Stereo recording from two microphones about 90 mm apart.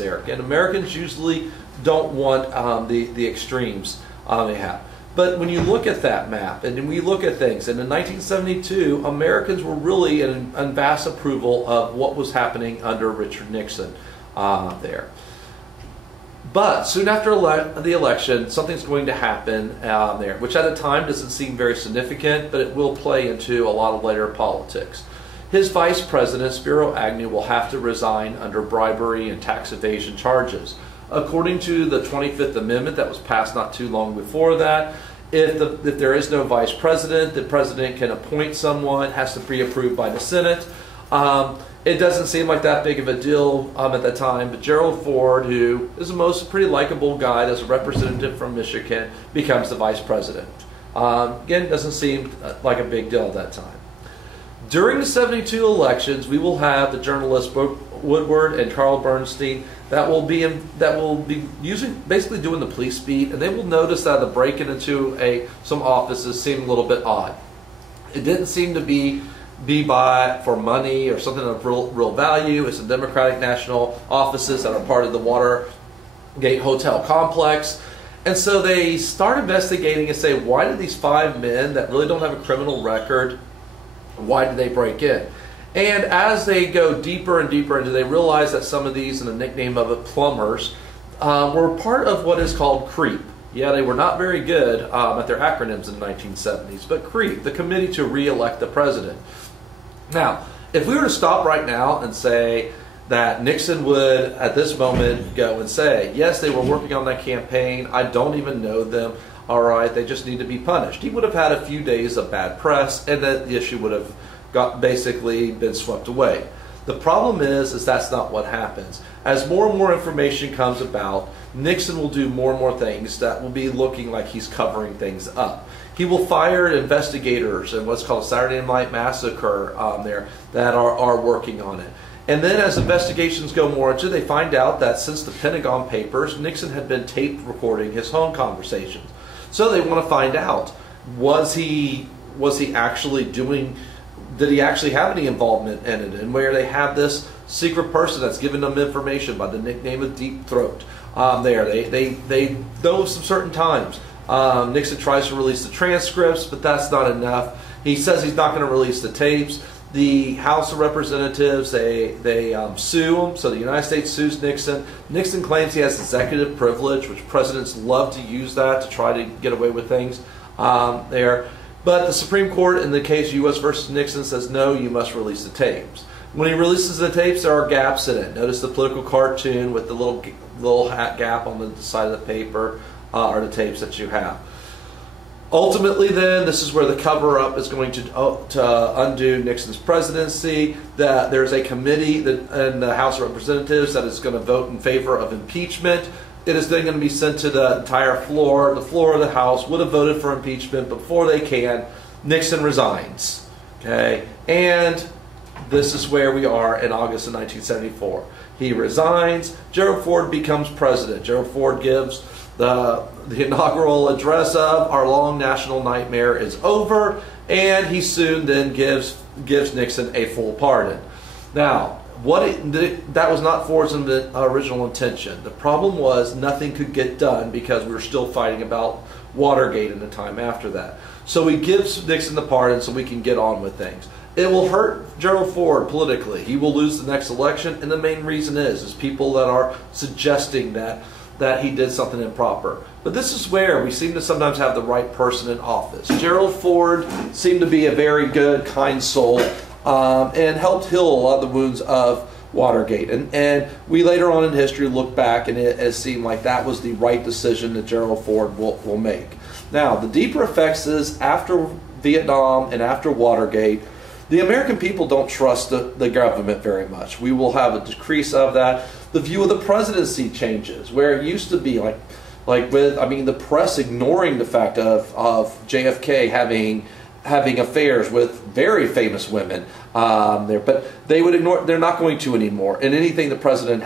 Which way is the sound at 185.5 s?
10° right (ahead or behind).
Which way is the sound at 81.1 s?
15° right (ahead or behind).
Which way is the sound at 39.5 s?
25° right (ahead or behind).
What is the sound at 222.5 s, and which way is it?
Speech, 15° right (ahead or behind).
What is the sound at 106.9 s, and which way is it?
Speech, 20° right (ahead or behind).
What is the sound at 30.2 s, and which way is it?
Speech, 30° right (ahead or behind).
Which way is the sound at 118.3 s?
10° right (ahead or behind).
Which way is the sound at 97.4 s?
10° right (ahead or behind).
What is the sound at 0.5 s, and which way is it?
Speech, 10° right (ahead or behind).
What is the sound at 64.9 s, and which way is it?
Speech, 30° right (ahead or behind).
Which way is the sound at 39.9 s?
10° right (ahead or behind).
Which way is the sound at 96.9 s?
25° right (ahead or behind).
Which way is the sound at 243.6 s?
10° right (ahead or behind).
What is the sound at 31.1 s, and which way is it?
Speech, 15° right (ahead or behind).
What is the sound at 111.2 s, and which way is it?
Speech, 15° right (ahead or behind).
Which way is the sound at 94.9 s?
20° right (ahead or behind).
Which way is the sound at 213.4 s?
10° right (ahead or behind).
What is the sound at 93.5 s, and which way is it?
A man's voice, 20° right (ahead or behind).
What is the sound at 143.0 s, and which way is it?
Speech, 10° right (ahead or behind).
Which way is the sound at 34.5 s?
10° right (ahead or behind).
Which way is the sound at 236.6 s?
10° right (ahead or behind).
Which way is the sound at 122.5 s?
15° right (ahead or behind).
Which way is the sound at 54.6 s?
10° right (ahead or behind).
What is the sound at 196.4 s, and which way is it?
Speech, 15° right (ahead or behind).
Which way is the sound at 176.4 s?
15° right (ahead or behind).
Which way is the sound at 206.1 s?
15° right (ahead or behind).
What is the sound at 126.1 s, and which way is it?
Speech, 10° right (ahead or behind).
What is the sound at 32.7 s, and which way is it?
Speech, 10° right (ahead or behind).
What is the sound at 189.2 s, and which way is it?
Speech, 15° right (ahead or behind).